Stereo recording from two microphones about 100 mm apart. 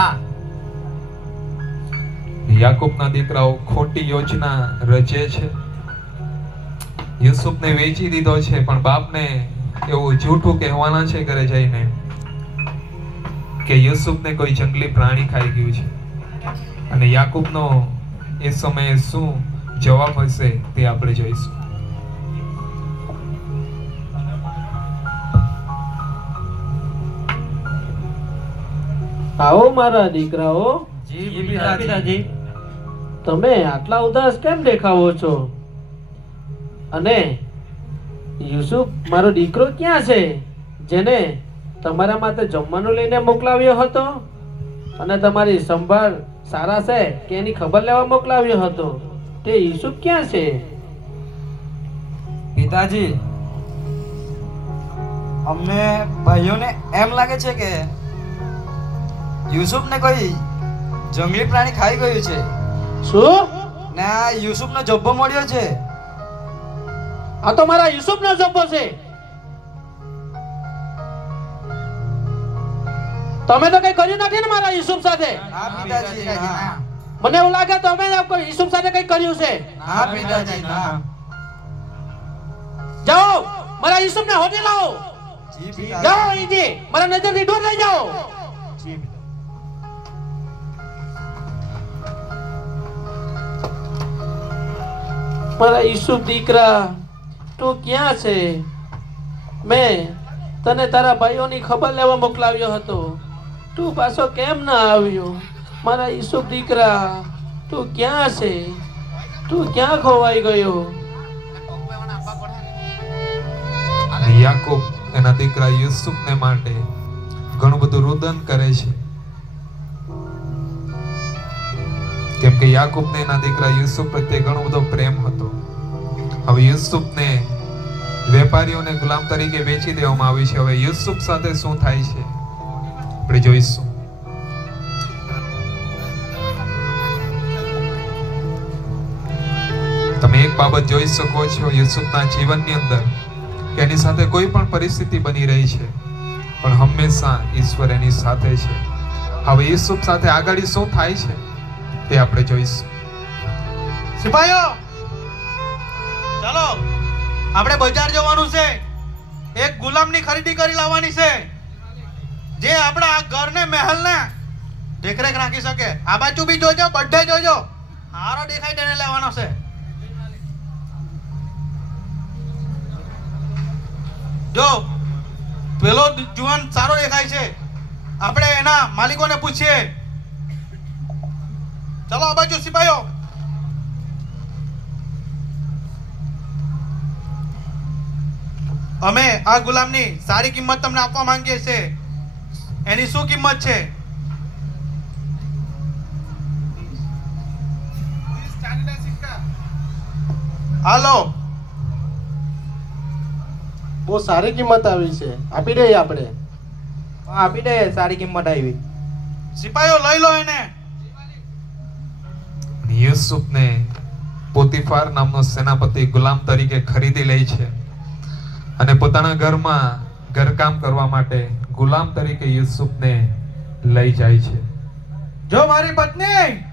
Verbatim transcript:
યાકૂબના દીકરાઓ ખોટી યોજના રચે છે. યુસુફને વેચી દીધો છે, પણ બાપને એવું જૂઠું કહેવાના છે ઘરે જઈને કે યુસુફને કોઈ જંગલી પ્રાણી ખાઈ ગયું છે. અને યાકૂબનો એ સમયે શું જવાબ હશે તે આપણે જોઈશું. આવો મારા દીકરાઓ. જી પિતાજી. તમે આટલા ઉદાસ કેમ દેખાવો છો? અને યુસુફ મારો દીકરો ક્યાં છે, જેને તમારા માટે જમવાનું લઈને મોકલાવ્યો હતો અને તમારી સંભાળ સારા છે કે એની ખબર લેવા મોકલાવ્યો હતો? તે યુસુફ ક્યાં છે? પિતાજી, અમને ભાઈઓને એમ લાગે છે કે યુસુફને કોઈ જંગલી પ્રાણી ખાઈ ગયું છે. શું? ના, યુસુફનો જબ્બો મળ્યો છે. આ તો મારા યુસુફનો જબ્બો છે. તમે તો કઈ કર્યું નથી ને મારા યુસુફ સાથે? હા પિતાજી, ના. મને એવું લાગે તમે કોઈ યુસુફ સાથે કઈ કર્યું છે. હા પિતાજી, ના. જાઓ, મારા યુસુફને હોટે લાવો. જી પિતાજી. જાઓ અહીંથી, મારા નજરથી દૂર લઈ જાઓ. જી. મારા યુસુફ દીકરા, તું ક્યાં છે? મેં તને તારા ભાઈઓની ખબર લેવા મોકલાવ્યો હતો, તું પાછો કેમ ના આવ્યો? મારા યુસુફ દીકરા, તું ક્યાં છે? તું ક્યાં ખોવાઈ ગયો? યાકૂબ એના દીકરા યુસુફને માટે ઘણું બધું રુદન કરે છે, કેમ કે યાકૂબને એના દીકરા યુસુફ પ્રત્યે ઘણો બધો પ્રેમ હતો. હવે યુસુફને વેપારીઓને ગુલામ તરીકે વેચી દેવામાં આવ્યું છે. હવે યુસુફ સાથે શું થાય છે આપણે જોઈશું. તમે એક બાબત જોઈ શકો છો યુસુફના જીવનની અંદર કે એની સાથે કોઈ પણ પરિસ્થિતિ બની રહી છે, પણ હંમેશા ઈશ્વર એની સાથે છે. હવે યુસુફ સાથે આગળ શું થાય છે તે આપણે જોઈશું. સિપાહીઓ, ચાલો આપણે બજાર જવાનું છે. એક ગુલામની ખરીદી કરી લાવવાની છે, જે આપણા આ ઘરને મહેલને દેખરેખ રાખી શકે. આ બાજુ બી જોજો, બધે જોજો, હારો દેખાય તેને લેવાનો છે. જો પેલો જુવાન સારો દેખાય છે, આપણે એના માલિકોને પૂછીએ. ચલો આ બાજુ સિપાહીઓ. અમે આ ગુલામની સારી કિંમત તમને આપવા માંગીએ છીએ. એની શું કિંમત છે? હાલો, બહુ સારી કિંમત આવી છે, આપી દઈએ આપણે. આપી દઈએ, સારી કિંમત આવી. સિપાહીઓ લઈ લો એને. યુસુફને પોતીફાર નામનો સેનાપતિ ગુલામ તરીકે ખરીદી લે છે અને પોતાના ઘરમાં ઘરકામ કરવા માટે ગુલામ તરીકે યુસુફને લઈ જાય છે. જો મારી પત્ની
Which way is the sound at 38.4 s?
50° left (ahead or behind).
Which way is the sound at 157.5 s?
40° left (ahead or behind).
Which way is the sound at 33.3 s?
80° left.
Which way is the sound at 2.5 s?
65° left (ahead or behind).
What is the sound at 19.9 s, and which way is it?
Speech, 65° left (ahead or behind).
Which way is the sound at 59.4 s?
40° left (ahead or behind).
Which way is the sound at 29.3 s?
60° left (ahead or behind).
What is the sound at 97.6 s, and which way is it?
Speech, 40° left (ahead or behind).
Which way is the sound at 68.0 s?
45° left (ahead or behind).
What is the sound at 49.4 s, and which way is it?
Speech, 45° left (ahead or behind).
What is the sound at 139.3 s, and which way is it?
Speech, 35° left (ahead or behind).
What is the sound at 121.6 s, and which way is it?
Speech, 40° left (ahead or behind).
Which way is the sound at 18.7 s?
45° left (ahead or behind).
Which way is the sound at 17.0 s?
40° left (ahead or behind).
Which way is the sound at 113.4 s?
40° left (ahead or behind).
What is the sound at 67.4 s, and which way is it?
A man's voice, 40° left (ahead or behind).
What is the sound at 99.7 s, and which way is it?
A man's voice, 45° left (ahead or behind).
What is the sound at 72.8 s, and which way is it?
Speech, 35° left (ahead or behind).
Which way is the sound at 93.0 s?
35° left (ahead or behind).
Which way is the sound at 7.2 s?
75° left (ahead or behind).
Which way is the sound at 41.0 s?
90° left.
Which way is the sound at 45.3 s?
75° left (ahead or behind).